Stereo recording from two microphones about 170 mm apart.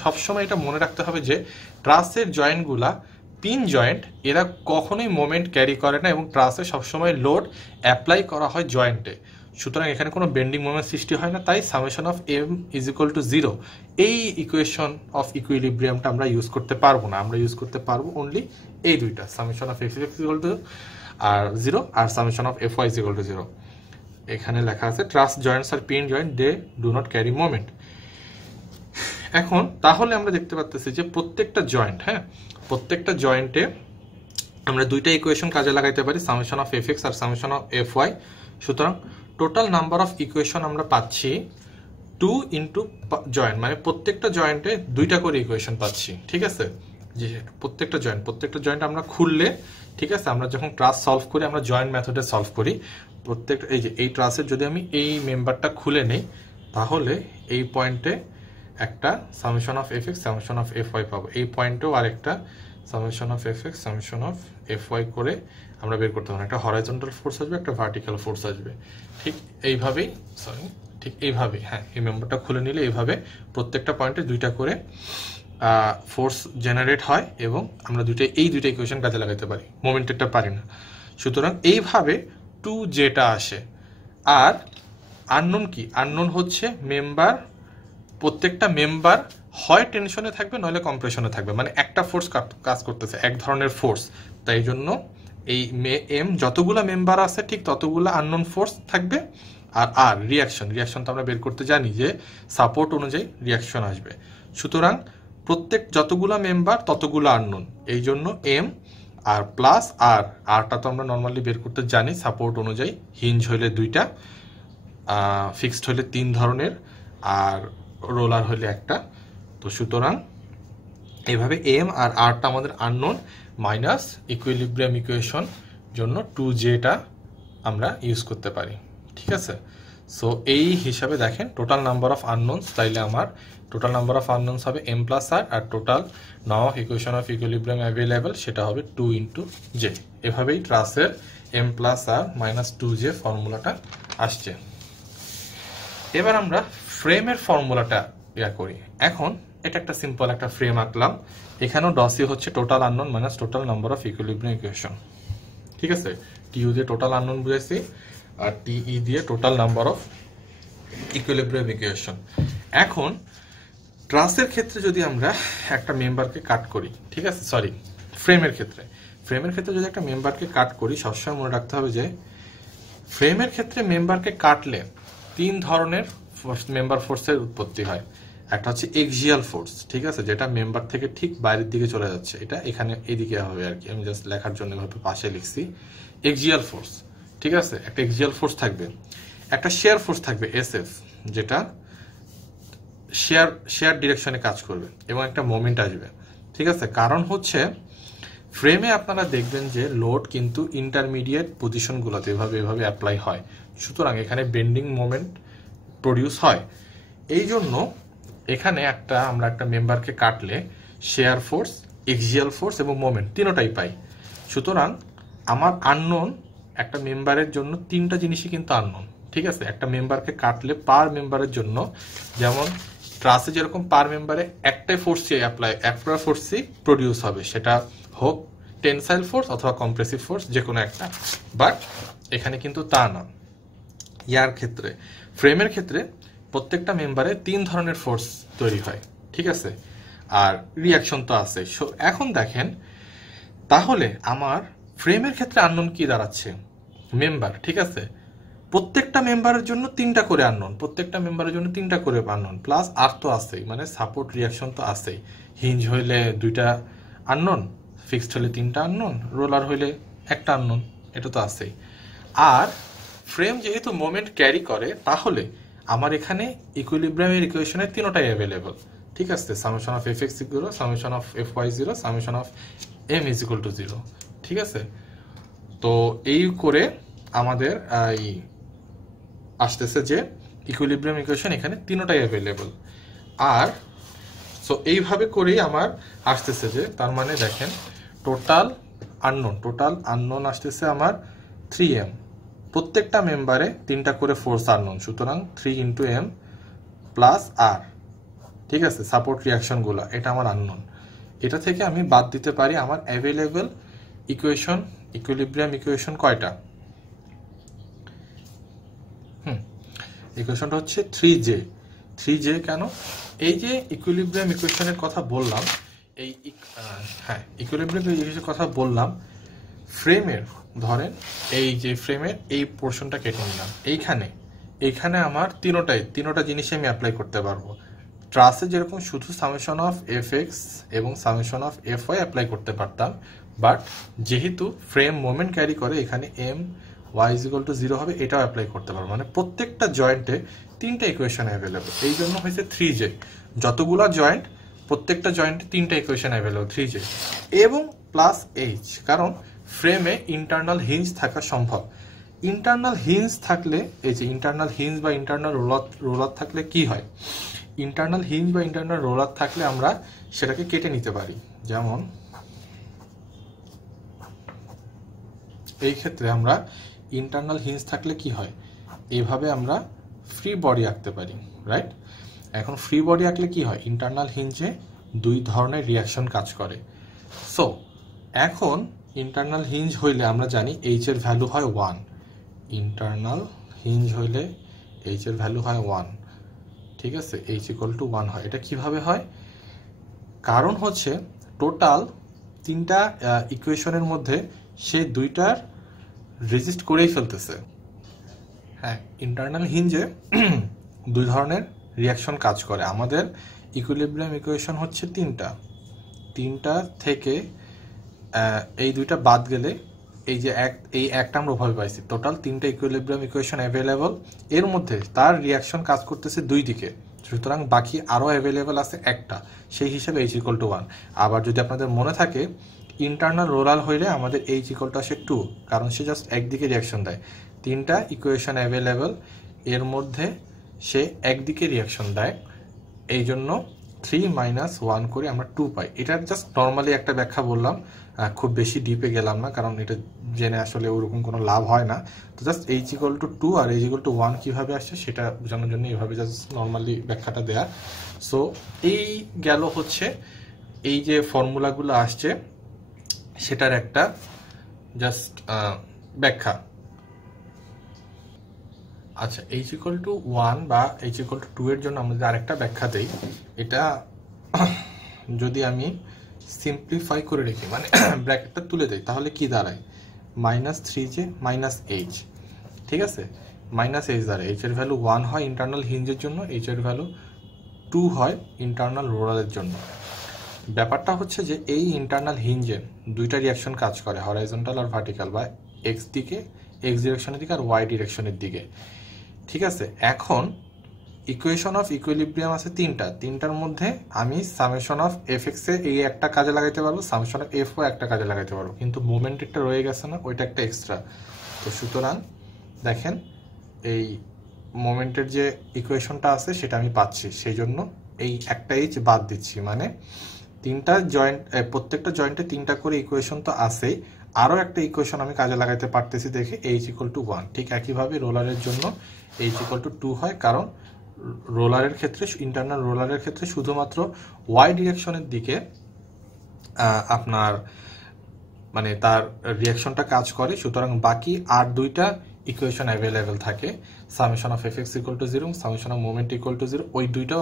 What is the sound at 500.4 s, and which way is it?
Speech, 20° right (ahead or behind).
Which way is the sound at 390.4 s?
20° right (ahead or behind).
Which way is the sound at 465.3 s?
20° right (ahead or behind).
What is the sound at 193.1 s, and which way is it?
Speech, 10° right (ahead or behind).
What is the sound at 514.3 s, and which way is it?
A man's voice, 20° right (ahead or behind).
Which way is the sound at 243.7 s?
5° right (ahead or behind).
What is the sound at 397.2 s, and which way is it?
Speech, 20° right (ahead or behind).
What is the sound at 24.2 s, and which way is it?
Speech, 5° right (ahead or behind).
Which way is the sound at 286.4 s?
15° right (ahead or behind).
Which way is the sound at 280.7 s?
15° right (ahead or behind).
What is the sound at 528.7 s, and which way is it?
Speech, 15° right (ahead or behind).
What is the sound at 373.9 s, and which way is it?
Speech, 25° right (ahead or behind).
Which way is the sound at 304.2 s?
10° right (ahead or behind).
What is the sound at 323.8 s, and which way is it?
Speech, 10° right (ahead or behind).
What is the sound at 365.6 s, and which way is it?
Speech, 20° right (ahead or behind).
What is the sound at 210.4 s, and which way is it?
Speech, 10° right (ahead or behind).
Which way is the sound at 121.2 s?
10° left (ahead or behind).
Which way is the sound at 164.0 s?
10° right (ahead or behind).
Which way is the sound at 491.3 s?
15° right (ahead or behind).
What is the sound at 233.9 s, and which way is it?
A man's voice, centre (ahead or behind).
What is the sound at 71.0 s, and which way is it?
A man's voice, centre (ahead or behind).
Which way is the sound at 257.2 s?
10° right (ahead or behind).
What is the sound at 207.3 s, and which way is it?
Speech, 15° right (ahead or behind).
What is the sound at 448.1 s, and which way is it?
Speech, 15° right (ahead or behind).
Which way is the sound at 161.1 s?
5° right (ahead or behind).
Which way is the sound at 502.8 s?
20° right (ahead or behind).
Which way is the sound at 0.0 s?
5° right (ahead or behind).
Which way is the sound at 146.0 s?
5° right (ahead or behind).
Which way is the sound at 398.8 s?
15° right (ahead or behind).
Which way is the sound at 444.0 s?
20° right (ahead or behind).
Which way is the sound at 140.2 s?
15° left (ahead or behind).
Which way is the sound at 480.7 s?
10° right (ahead or behind).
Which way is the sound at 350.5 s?
10° right (ahead or behind).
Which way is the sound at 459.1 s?
10° right (ahead or behind).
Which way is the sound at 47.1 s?
5° right (ahead or behind).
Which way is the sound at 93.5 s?
5° right (ahead or behind).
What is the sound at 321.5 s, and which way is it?
Speech, centre (ahead or behind).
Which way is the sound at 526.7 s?
20° right (ahead or behind).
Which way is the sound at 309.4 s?
10° right (ahead or behind).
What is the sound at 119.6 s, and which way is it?
Speech, 10° right (ahead or behind).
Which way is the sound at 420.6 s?
10° right (ahead or behind).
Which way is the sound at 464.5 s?
20° right (ahead or behind).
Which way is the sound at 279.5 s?
25° right (ahead or behind).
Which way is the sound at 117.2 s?
Centre (ahead or behind).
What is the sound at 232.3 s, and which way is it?
Speech, 5° right (ahead or behind).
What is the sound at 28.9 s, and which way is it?
Speech, 10° right (ahead or behind).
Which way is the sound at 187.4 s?
5° right (ahead or behind).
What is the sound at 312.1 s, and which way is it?
Speech, 20° right (ahead or behind).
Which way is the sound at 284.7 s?
Centre (ahead or behind).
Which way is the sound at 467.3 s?
20° right (ahead or behind).